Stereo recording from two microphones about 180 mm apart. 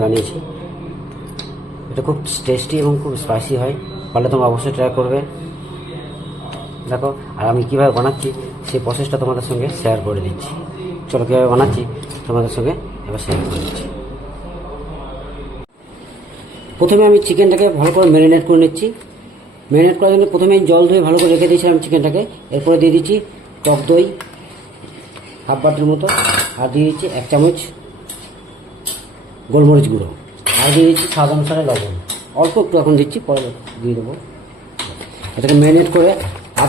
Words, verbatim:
বানিয়েছি। এটা খুব টেস্টি এবং খুব স্পাইসি হয়, পারলে তোমরা অবশ্যই ট্রাই করবে। দেখো, আর আমি কীভাবে বানাচ্ছি সেই প্রসেসটা তোমাদের সঙ্গে শেয়ার করে দিচ্ছি। চলো, কীভাবে বানাচ্ছি তোমাদের সঙ্গে এবার শেয়ার করে দিচ্ছি। প্রথমে আমি চিকেনটাকে ভালো করে ম্যারিনেট করে নিচ্ছি। ম্যারিনেট করার জন্য প্রথমে আমি জল ধুয়ে ভালো করে রেখে দিয়েছিলাম চিকেনটাকে। এরপরে দিয়ে দিচ্ছি টক দই হাফ বাটির মতো, আর দিয়ে দিচ্ছি এক চামচ গোলমরিচ গুঁড়ো, আর দিয়ে দিচ্ছি স্বাদ অনুসারে লবণ। অল্প একটু এখন দিচ্ছি, পরে দিয়ে দেবো। এটাকে ম্যারিনেট করে আধ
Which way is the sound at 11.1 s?
5° right (ahead or behind).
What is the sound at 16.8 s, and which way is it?
Speech, 50° right (ahead or behind).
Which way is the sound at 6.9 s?
Centre (ahead or behind).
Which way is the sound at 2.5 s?
Centre (ahead or behind).